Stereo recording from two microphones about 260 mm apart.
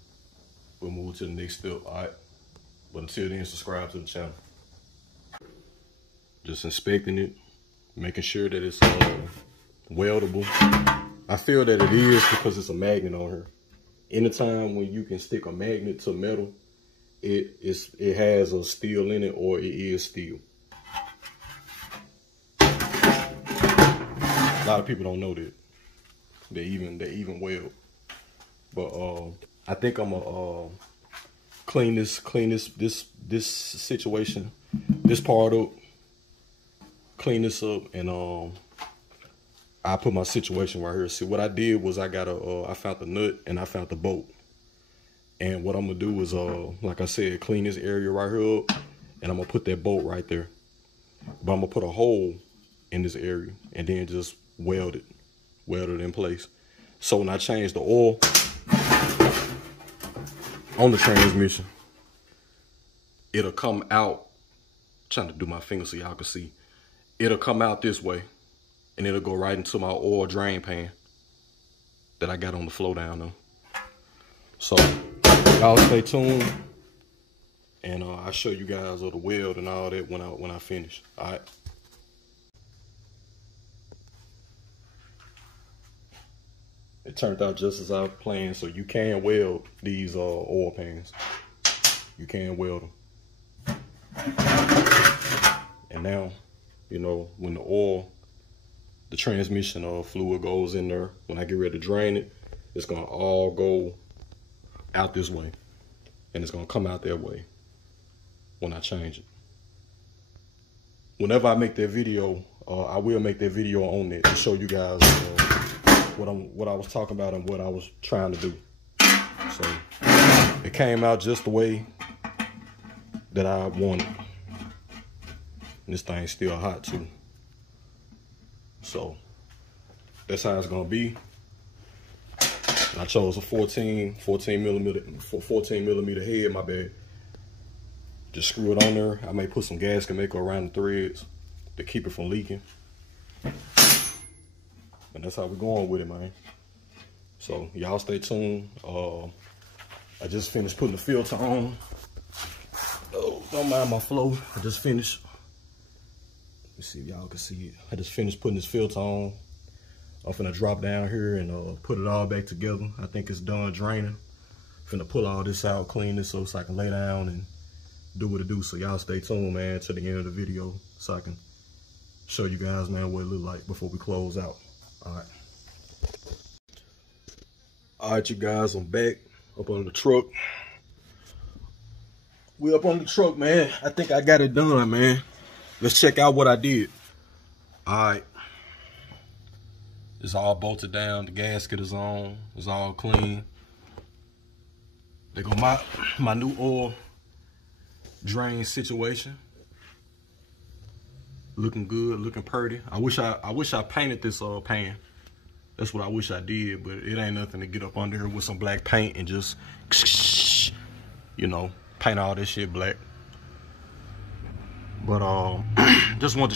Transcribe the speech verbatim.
we'll move to the next step, all right? But until then, subscribe to the channel. Just inspecting it, making sure that it's uh, weldable. I feel that it is because it's a magnet on here. Anytime when you can stick a magnet to metal, it is it has a steel in it, or it is steel. A lot of people don't know that. They even they even weld. But uh, I think I'm gonna uh, clean this clean this this this situation, this part up, clean this up, and um I put my situation right here. See, what I did was I got a uh, I found the nut and I found the bolt. And what I'm gonna do is uh like I said, clean this area right here up, and I'm gonna put that bolt right there. But I'm gonna put a hole in this area and then just weld it, weld it in place. So when I change the oil on the transmission, it'll come out. I'm trying to do my finger so y'all can see. It'll come out this way, and it'll go right into my oil drain pan that I got on the flow down there. So y'all stay tuned, and uh, I'll show you guys of the weld and all that when I when I finish. All right. It turned out just as I planned, so you can weld these uh, oil pans. You can weld them. And now, you know, when the oil, the transmission uh, fluid goes in there, when I get ready to drain it, it's gonna all go out this way. And it's gonna come out that way when I change it. Whenever I make that video, uh, I will make that video on it to show you guys uh, what I'm what I was talking about and what I was trying to do. So it came out just the way that I wanted. And this thing's still hot too. So that's how it's gonna be. And I chose a fourteen, fourteen millimeter, fourteen millimeter head, my bad. Just screw it on there. I may put some gasket maker around the threads to keep it from leaking. And that's how we're going with it, man. So y'all stay tuned. Uh, I just finished putting the filter on. Oh, don't mind my flow. I just finished. Let me see if y'all can see it. I just finished putting this filter on. I'm finna drop down here and uh, put it all back together. I think it's done draining. Finna pull all this out, clean this so, so I can lay down and do what it do. So y'all stay tuned, man, to the end of the video so I can show you guys, man, what it look like before we close out. All right. All right, you guys, I'm back up on the truck. We up on the truck, man. I think I got it done, man. Let's check out what I did. All right. It's all bolted down. The gasket is on. It's all clean. There go my, my new oil drain situation. Looking good, looking pretty. I wish I I wish I painted this uh pan. That's what I wish I did, but it ain't nothing to get up under here with some black paint and just, you know, paint all this shit black. But um, just wanted to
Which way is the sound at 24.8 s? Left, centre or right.
Centre.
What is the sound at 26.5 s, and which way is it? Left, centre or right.
Speech, centre.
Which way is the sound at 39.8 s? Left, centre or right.
Centre.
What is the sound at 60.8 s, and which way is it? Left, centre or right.
Speech, centre.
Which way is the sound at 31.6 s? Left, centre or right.
Centre.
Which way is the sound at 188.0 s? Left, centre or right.
Centre.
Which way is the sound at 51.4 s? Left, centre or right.
Centre.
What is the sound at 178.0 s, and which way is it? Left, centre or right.
Speech, centre.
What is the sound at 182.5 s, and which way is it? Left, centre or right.
Speech, centre.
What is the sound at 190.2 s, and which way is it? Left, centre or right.
Speech, centre.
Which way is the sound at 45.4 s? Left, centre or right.
Centre.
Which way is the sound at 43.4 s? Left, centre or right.
Centre.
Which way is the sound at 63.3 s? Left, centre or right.
Centre.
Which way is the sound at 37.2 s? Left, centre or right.
Centre.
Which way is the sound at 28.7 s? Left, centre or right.
Centre.